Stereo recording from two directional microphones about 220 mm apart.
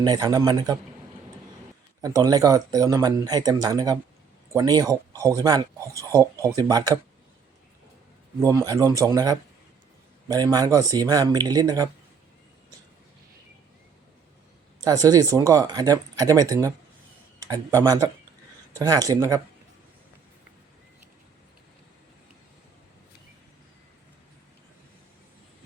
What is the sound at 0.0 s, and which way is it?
Speech, 20° right (ahead or behind).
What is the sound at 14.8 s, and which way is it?
Speech, 15° right (ahead or behind).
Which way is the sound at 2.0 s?
15° right (ahead or behind).